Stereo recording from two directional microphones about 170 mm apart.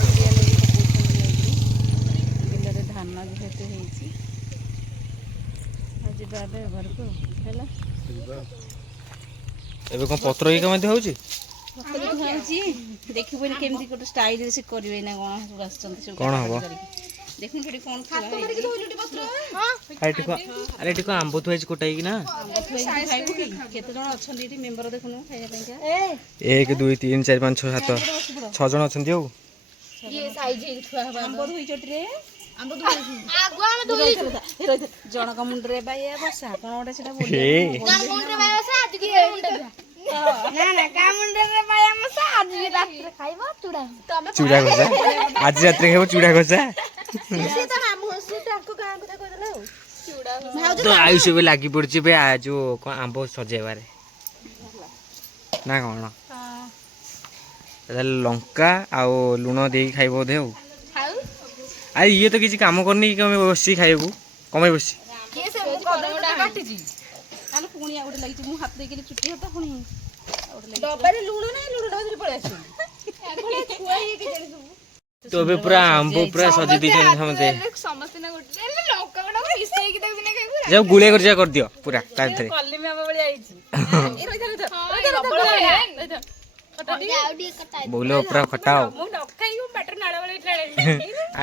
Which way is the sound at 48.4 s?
10° right (ahead or behind).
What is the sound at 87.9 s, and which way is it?
Speech, 5° left (ahead or behind).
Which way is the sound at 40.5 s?
50° right (ahead or behind).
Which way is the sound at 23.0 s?
70° left (ahead or behind).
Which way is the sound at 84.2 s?
20° right (ahead or behind).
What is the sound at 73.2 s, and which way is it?
Children playing, 30° right (ahead or behind).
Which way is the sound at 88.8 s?
10° right (ahead or behind).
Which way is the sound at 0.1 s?
50° left (ahead or behind).